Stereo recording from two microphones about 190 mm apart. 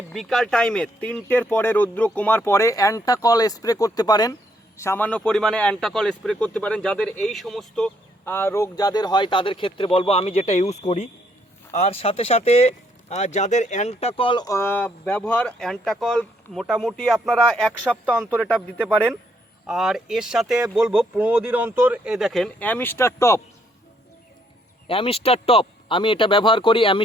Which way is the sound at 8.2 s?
10° left (ahead or behind).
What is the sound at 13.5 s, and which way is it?
Speech, 40° left (ahead or behind).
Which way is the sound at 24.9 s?
30° left (ahead or behind).